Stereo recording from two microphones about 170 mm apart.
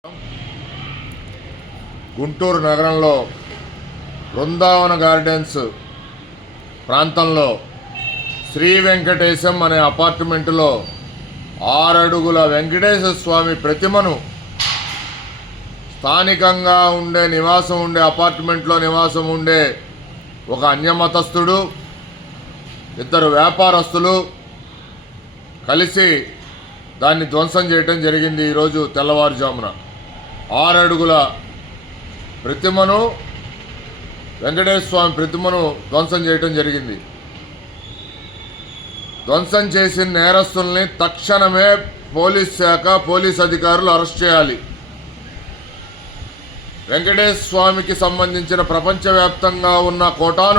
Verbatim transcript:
గుంటూరు నగరంలో బృందావన గార్డెన్స్ ప్రాంతంలో శ్రీ వెంకటేశం అనే అపార్ట్మెంటులో ఆరడుగుల వెంకటేశ్వర స్వామి ప్రతిమను స్థానికంగా ఉండే నివాసం ఉండే అపార్ట్మెంట్లో నివాసం ఉండే ఒక అన్యమతస్థుడు, ఇద్దరు వ్యాపారస్తులు కలిసి దాన్ని ధ్వంసం చేయటం జరిగింది. ఈరోజు తెల్లవారుజామున ఆరడుగుల ప్రతిమను వెంకటేశ్వర స్వామి ప్రతిమను ధ్వంసం చేయటం జరిగింది. ధ్వంసం చేసిన నేరస్తుల్ని తక్షణమే పోలీస్ శాఖ పోలీస్ అధికారులు అరెస్ట్ చేయాలి. వెంకటేశ్వర స్వామికి సంబంధించిన ప్రపంచవ్యాప్తంగా ఉన్న కోటాను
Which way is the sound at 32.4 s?
25° left (ahead or behind).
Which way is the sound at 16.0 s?
25° left (ahead or behind).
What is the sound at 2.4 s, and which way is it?
A man's voice, 25° left (ahead or behind).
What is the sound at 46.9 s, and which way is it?
Speech, 25° left (ahead or behind).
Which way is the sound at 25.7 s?
25° left (ahead or behind).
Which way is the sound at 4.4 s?
25° left (ahead or behind).